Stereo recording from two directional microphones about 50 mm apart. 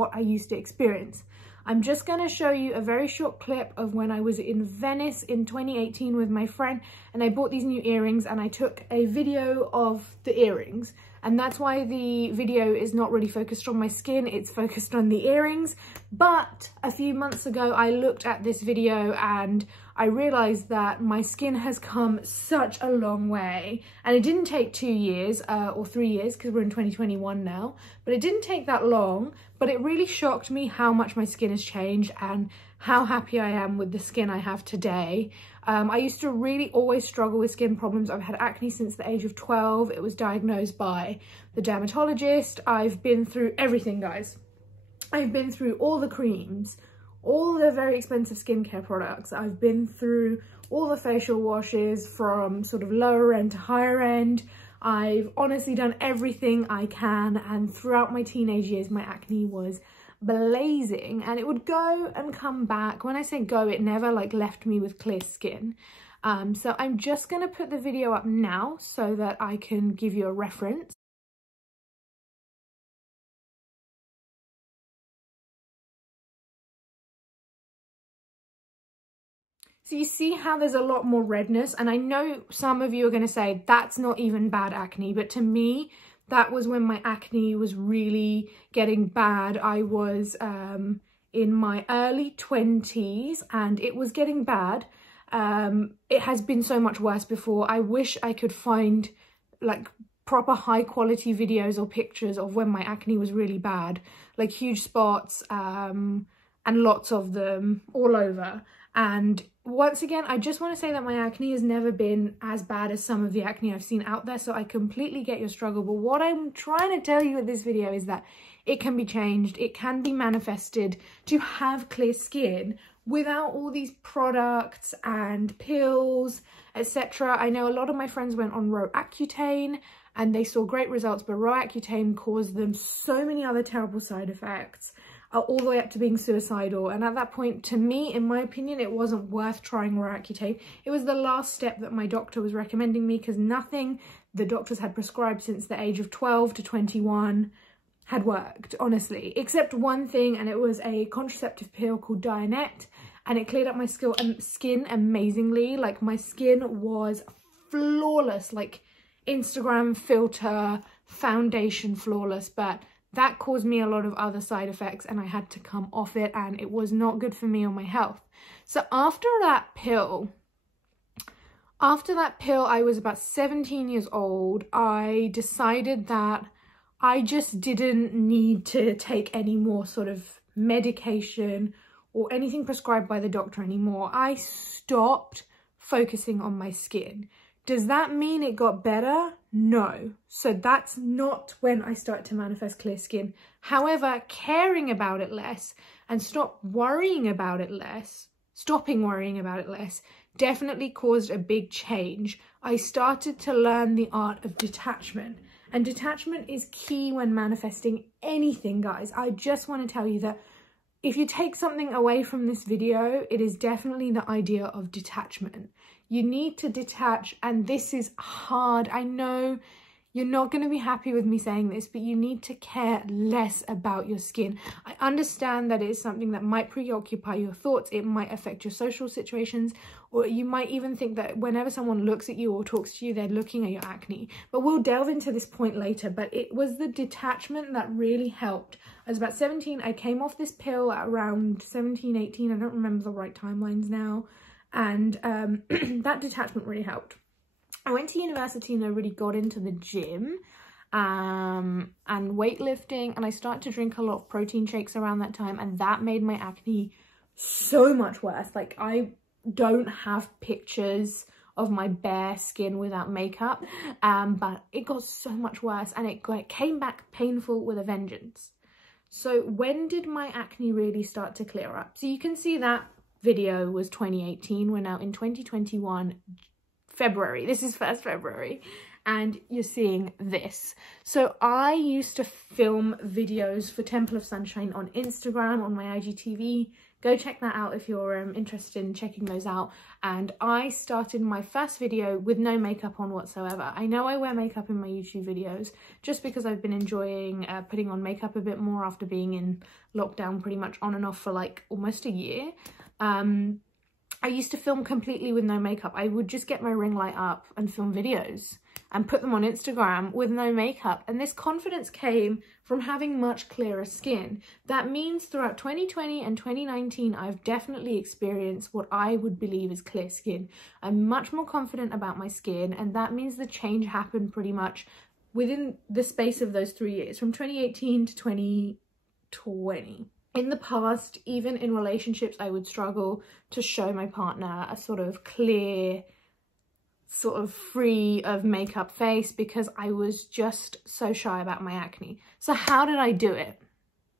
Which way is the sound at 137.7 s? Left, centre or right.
Right.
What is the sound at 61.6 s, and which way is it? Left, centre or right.
Speech, right.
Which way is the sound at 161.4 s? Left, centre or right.
Centre.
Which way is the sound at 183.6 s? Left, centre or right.
Right.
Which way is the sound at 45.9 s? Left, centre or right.
Right.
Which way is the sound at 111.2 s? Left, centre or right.
Centre.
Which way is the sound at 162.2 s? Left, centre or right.
Centre.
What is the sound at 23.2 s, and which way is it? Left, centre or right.
A woman's voice, centre.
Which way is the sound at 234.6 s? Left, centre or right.
Right.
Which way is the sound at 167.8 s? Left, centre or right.
Centre.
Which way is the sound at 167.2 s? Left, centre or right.
Right.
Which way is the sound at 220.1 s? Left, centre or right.
Right.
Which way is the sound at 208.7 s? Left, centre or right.
Right.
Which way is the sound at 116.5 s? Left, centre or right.
Right.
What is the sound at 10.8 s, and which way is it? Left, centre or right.
Speech, right.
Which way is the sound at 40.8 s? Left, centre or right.
Centre.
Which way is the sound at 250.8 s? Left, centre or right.
Right.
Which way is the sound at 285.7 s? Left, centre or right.
Right.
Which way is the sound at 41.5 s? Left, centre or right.
Right.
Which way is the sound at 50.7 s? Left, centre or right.
Right.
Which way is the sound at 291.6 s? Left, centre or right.
Centre.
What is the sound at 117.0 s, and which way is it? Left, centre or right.
Speech, right.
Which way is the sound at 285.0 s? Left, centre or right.
Right.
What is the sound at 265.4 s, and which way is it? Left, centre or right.
A woman's voice, right.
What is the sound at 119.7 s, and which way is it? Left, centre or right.
A woman's voice, centre.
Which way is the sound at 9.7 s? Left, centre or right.
Right.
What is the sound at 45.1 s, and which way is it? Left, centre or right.
Speech, right.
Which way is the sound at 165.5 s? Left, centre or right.
Right.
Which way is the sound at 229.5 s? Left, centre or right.
Right.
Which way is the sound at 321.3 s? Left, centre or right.
Right.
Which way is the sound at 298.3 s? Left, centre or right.
Right.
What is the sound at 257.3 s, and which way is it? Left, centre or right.
Speech, right.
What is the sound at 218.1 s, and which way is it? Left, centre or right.
A woman's voice, right.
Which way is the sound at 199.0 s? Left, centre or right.
Centre.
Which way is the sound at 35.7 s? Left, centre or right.
Right.